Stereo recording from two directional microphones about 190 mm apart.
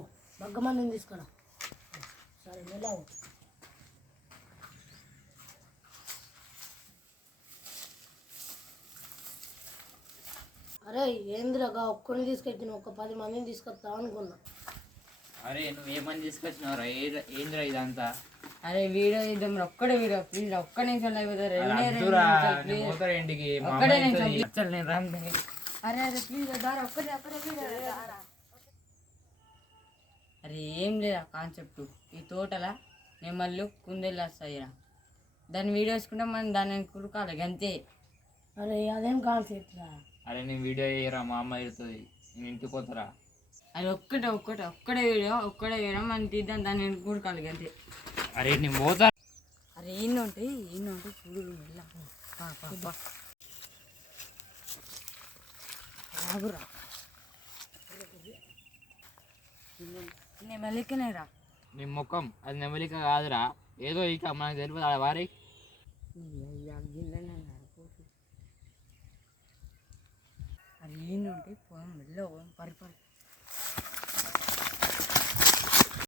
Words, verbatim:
బగ్గమని తీసుకురా సరే వెళ్ళావు అరే ఏంద్రగా ఒక్కరిని తీసుకొచ్చిన ఒక పది మందిని తీసుకొస్తావు అనుకున్నా అరే నువ్వు ఏమని తీసుకొచ్చినావురా ఏంద్రా ఇదంతా అరే వీడియో ఇద్దాం ఒక్కడే వీడియో ప్లీజ్ ఒక్క నిమిషం అయిపోతారు ఇంటికి ఒక్కడే నిమిషం నేను రాను అరే అరే ప్లీజ్ దారా ఒక్కడే ఒక్కడే వీడియో అరే ఏం లేదా కాన్సెప్ట్ ఈ తోటల నెమ్మళ్ళు కుందేళ్ళు వస్తాయిరా దాన్ని వీడియో వేసుకుంటే మనం దాన్ని కురుకాలి అంతే అరే అదేం కాన్సెప్ట్ రా అరే నేను వీడియో చేయరా మా అమ్మ వెళ్తుంది నేను ఇంటికి పోతారా అది ఒక్కటే ఒక్కటే ఒక్కడే వీడియో ఒక్కడే వేయడం మనం తీద్దాం దాన్ని నేను కురుకాలి అంతే అరే నేను పోతా అరే ఈయన ఉంటాయి ఈయన ఉంటాయి చూడు వెళ్ళా రాగురా నెమలికనేరా నీ ముఖం అది నెమలిక కాదురా ఏదో ఇక మనకు తెలియదు ఆడ వారి అది ఈయన ఉంటాయి పోం వెళ్ళా పరి పరి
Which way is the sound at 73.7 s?
15° left (ahead or behind).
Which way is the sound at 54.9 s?
Centre (ahead or behind).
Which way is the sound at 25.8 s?
15° left (ahead or behind).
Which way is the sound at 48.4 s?
Centre (ahead or behind).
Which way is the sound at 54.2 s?
40° left (ahead or behind).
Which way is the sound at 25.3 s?
30° left (ahead or behind).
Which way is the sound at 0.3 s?
5° right (ahead or behind).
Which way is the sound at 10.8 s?
Centre (ahead or behind).